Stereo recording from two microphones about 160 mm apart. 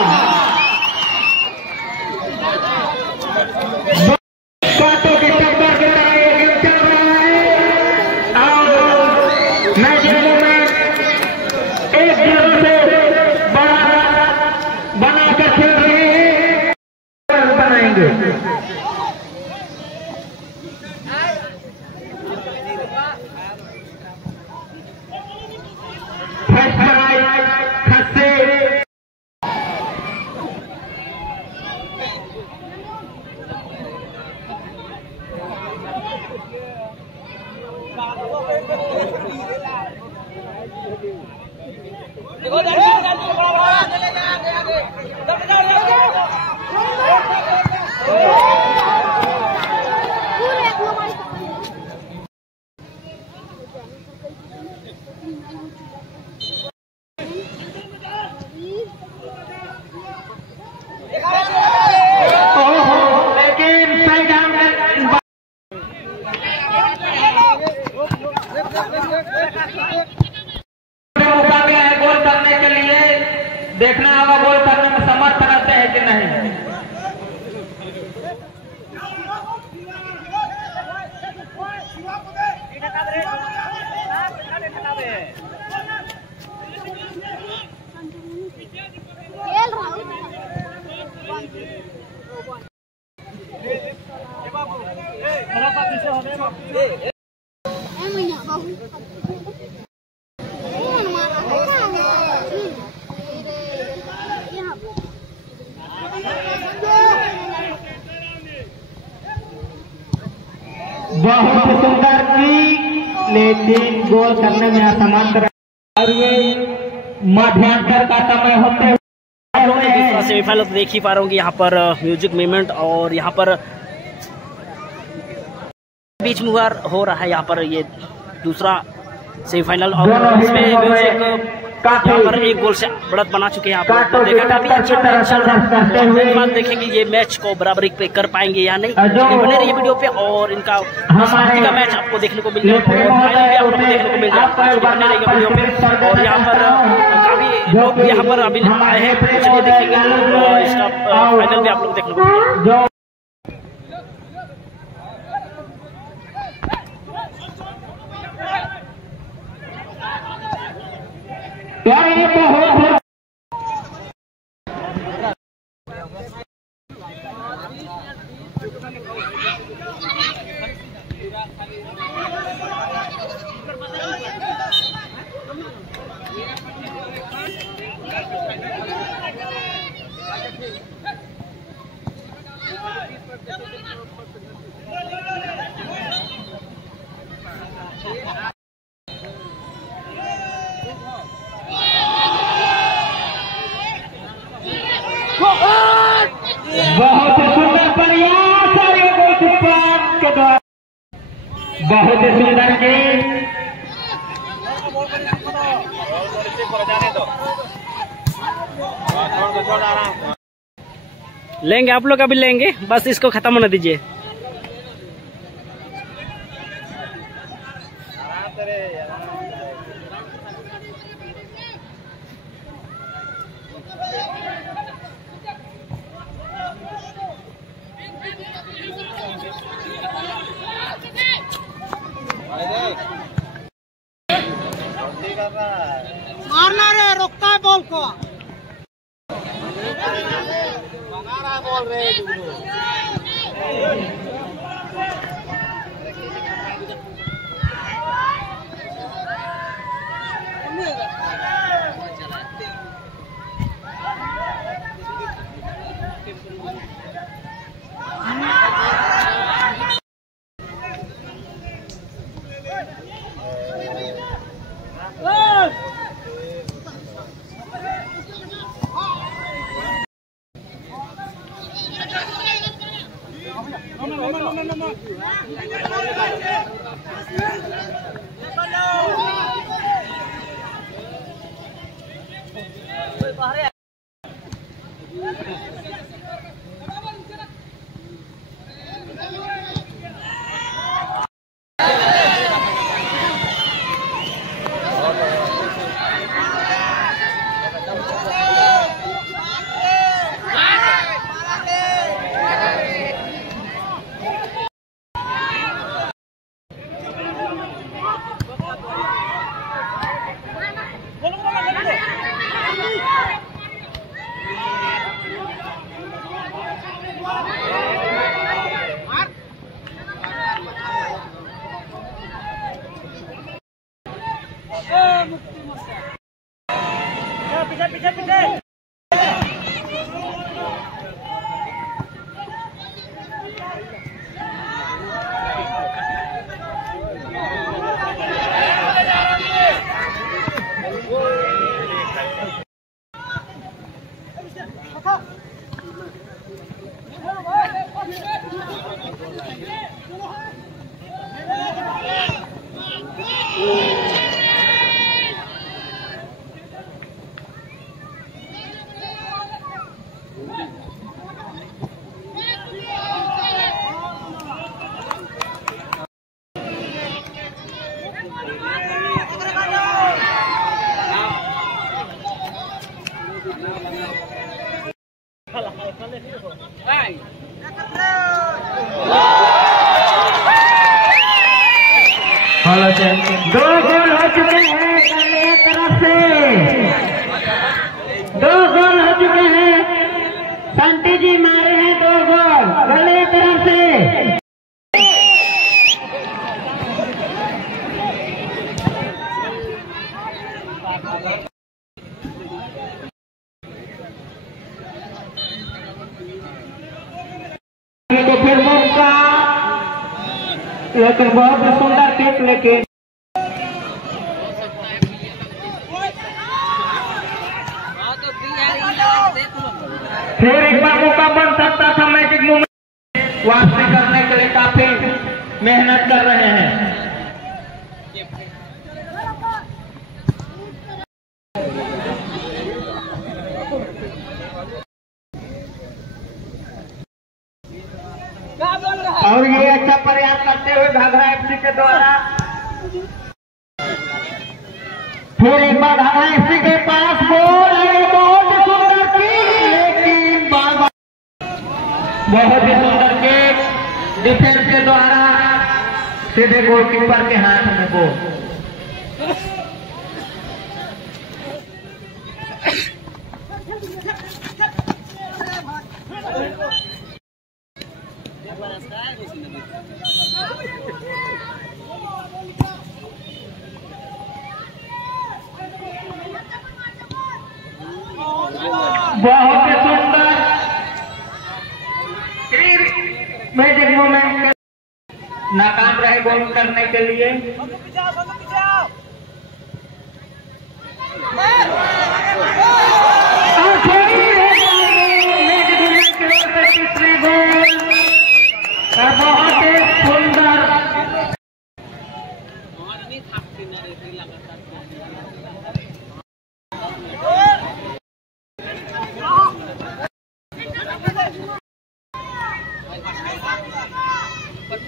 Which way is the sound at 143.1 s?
35° right (ahead or behind).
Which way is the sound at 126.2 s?
5° left (ahead or behind).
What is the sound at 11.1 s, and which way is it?
Run, 60° right (ahead or behind).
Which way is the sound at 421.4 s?
10° right (ahead or behind).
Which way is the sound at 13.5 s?
70° right (ahead or behind).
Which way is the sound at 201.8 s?
55° right (ahead or behind).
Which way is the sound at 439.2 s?
55° right (ahead or behind).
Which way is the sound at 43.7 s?
30° right (ahead or behind).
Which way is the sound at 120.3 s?
10° left (ahead or behind).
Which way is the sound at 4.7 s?
45° right (ahead or behind).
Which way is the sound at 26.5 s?
70° right (ahead or behind).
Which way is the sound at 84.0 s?
50° left (ahead or behind).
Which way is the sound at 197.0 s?
40° right (ahead or behind).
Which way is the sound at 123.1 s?
15° left (ahead or behind).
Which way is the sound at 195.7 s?
30° left (ahead or behind).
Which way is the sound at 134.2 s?
5° left (ahead or behind).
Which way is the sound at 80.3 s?
20° left (ahead or behind).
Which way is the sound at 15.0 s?
65° right (ahead or behind).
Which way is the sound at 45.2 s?
60° right (ahead or behind).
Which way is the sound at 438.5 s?
10° right (ahead or behind).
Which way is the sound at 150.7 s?
30° right (ahead or behind).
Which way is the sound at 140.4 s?
10° left (ahead or behind).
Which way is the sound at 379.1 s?
10° right (ahead or behind).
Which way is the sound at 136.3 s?
5° left (ahead or behind).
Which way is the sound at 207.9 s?
15° left (ahead or behind).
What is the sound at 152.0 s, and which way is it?
A woman's voice, 30° right (ahead or behind).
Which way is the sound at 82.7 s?
65° left (ahead or behind).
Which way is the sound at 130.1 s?
15° right (ahead or behind).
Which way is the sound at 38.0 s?
35° right (ahead or behind).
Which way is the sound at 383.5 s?
15° right (ahead or behind).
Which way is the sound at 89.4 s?
20° right (ahead or behind).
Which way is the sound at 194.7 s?
55° left (ahead or behind).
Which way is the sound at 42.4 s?
45° right (ahead or behind).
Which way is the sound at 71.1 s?
30° right (ahead or behind).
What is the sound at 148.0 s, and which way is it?
A man's voice, 10° left (ahead or behind).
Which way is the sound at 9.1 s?
65° right (ahead or behind).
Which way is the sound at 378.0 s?
20° right (ahead or behind).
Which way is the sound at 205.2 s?
55° left (ahead or behind).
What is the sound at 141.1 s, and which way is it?
A man's voice, 40° right (ahead or behind).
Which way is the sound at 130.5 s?
5° left (ahead or behind).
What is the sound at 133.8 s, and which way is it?
A man's voice, 25° left (ahead or behind).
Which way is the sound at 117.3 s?
40° right (ahead or behind).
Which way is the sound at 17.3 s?
70° right (ahead or behind).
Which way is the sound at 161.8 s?
35° right (ahead or behind).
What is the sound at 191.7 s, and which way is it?
Crowd, 45° left (ahead or behind).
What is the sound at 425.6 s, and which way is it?
A man's voice, 45° right (ahead or behind).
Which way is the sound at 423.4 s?
20° right (ahead or behind).